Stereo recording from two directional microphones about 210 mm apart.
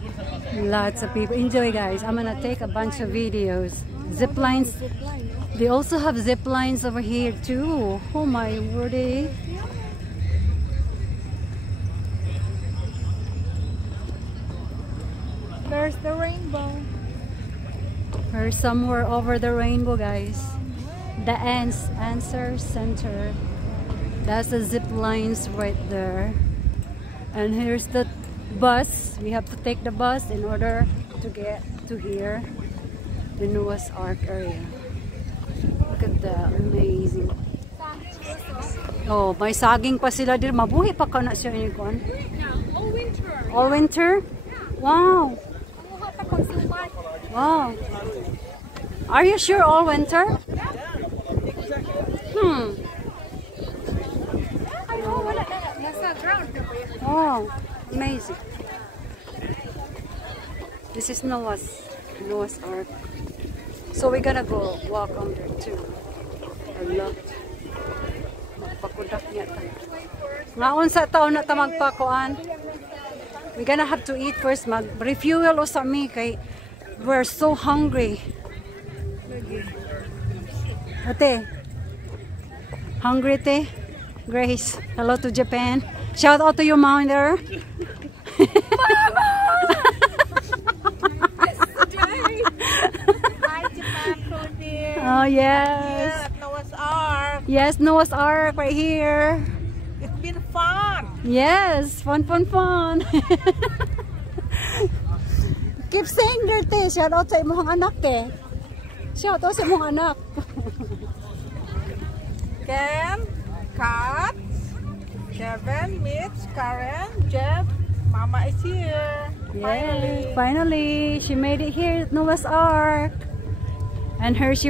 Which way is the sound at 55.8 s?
45° left (ahead or behind).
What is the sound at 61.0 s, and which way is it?
Speech, 5° right (ahead or behind).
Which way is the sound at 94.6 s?
5° right (ahead or behind).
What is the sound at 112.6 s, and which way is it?
Speech, centre (ahead or behind).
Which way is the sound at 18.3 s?
5° left (ahead or behind).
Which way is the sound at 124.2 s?
5° left (ahead or behind).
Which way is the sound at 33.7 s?
Centre (ahead or behind).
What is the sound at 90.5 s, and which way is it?
Chicken, 10° left (ahead or behind).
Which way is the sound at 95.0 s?
5° left (ahead or behind).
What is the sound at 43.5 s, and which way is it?
Speech, 10° left (ahead or behind).